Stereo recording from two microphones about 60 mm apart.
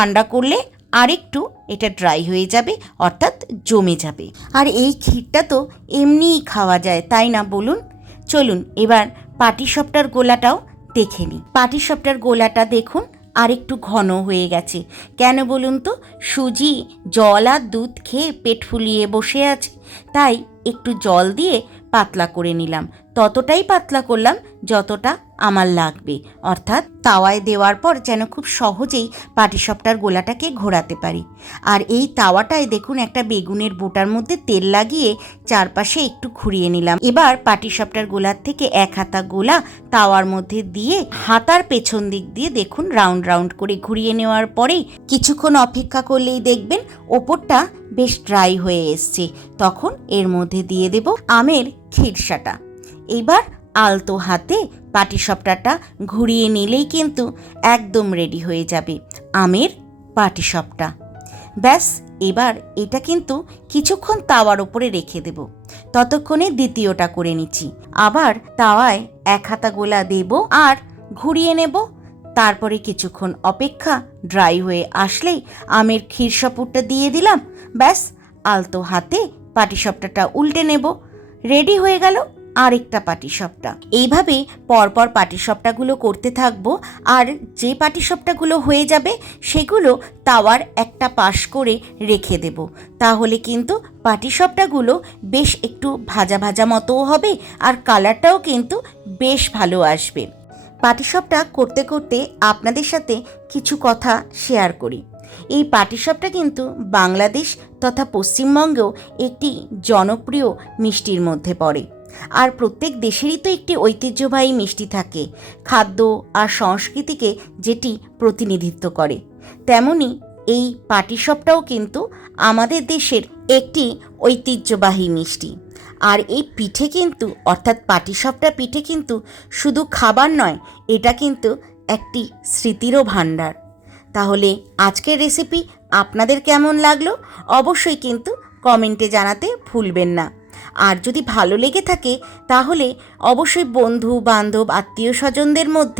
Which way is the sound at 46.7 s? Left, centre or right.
Right.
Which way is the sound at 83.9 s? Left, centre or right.
Right.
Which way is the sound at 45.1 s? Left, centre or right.
Right.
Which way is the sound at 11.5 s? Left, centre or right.
Right.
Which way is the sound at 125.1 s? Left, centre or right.
Right.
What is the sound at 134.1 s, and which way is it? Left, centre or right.
Speech, right.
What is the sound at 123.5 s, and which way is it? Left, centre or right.
A woman's voice, right.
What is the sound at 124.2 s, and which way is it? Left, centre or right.
A woman's voice, right.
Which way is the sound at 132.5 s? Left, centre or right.
Right.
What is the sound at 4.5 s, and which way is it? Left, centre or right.
A woman's voice, right.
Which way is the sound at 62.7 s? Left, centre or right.
Right.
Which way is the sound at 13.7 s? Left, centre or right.
Right.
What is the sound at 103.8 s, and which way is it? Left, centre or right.
A woman's voice, right.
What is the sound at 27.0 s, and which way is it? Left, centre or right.
A woman's voice, right.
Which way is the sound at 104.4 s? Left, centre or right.
Right.